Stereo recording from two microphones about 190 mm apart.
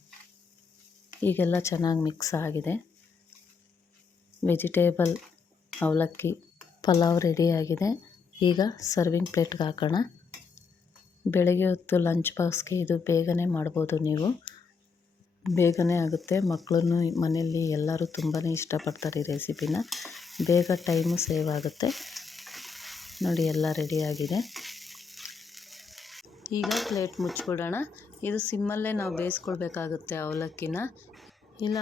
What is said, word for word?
ಈಗೆಲ್ಲ ಚೆನ್ನಾಗಿ ಮಿಕ್ಸ್ ಆಗಿದೆ. ವೆಜಿಟೇಬಲ್ ಅವಲಕ್ಕಿ ಪಲಾವ್ ರೆಡಿಯಾಗಿದೆ. ಈಗ ಸರ್ವಿಂಗ್ ಪ್ಲೇಟ್ಗೆ ಹಾಕೋಣ. ಬೆಳಗ್ಗೆ ಹೊತ್ತು ಲಂಚ್ ಬಾಕ್ಸ್ಗೆ ಇದು ಬೇಗನೆ ಮಾಡ್ಬೋದು ನೀವು. ಬೇಗನೆ ಆಗುತ್ತೆ. ಮಕ್ಕಳನ್ನು ಮನೆಯಲ್ಲಿ ಎಲ್ಲರೂ ತುಂಬಾ ಇಷ್ಟಪಡ್ತಾರೆ ಈ ರೆಸಿಪಿನ. ಬೇಗ ಟೈಮು ಸೇವ್ ಆಗುತ್ತೆ. ನೋಡಿ ಎಲ್ಲ ರೆಡಿಯಾಗಿದೆ. ಈಗ ಪ್ಲೇಟ್ ಮುಚ್ಚಿಬಿಡೋಣ. ಇದು ಸಿಮ್ಮಲ್ಲೇ ನಾವು ಬೇಯಿಸ್ಕೊಳ್ಬೇಕಾಗುತ್ತೆ ಅವಲಕ್ಕಿನ. ಇಲ್ಲ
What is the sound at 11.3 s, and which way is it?
Speech, 15° left (ahead or behind).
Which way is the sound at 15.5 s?
15° left (ahead or behind).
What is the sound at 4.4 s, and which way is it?
Speech, 10° left (ahead or behind).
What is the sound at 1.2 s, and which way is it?
Speech, 10° left (ahead or behind).